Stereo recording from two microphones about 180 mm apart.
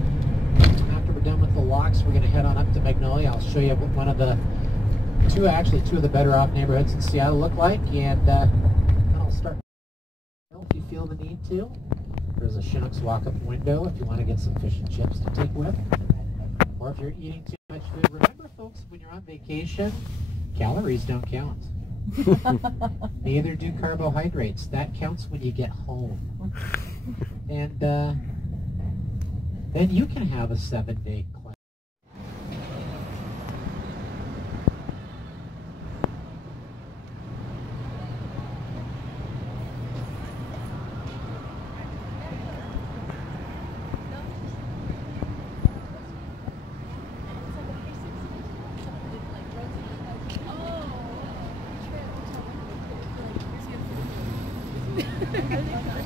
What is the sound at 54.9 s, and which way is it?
Vehicle, 65° right (ahead or behind).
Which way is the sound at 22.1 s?
20° left (ahead or behind).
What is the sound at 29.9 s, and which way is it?
Speech, 30° left (ahead or behind).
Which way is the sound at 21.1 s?
35° left (ahead or behind).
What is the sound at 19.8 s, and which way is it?
Speech, 30° left (ahead or behind).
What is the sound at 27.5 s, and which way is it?
Speech, 30° left (ahead or behind).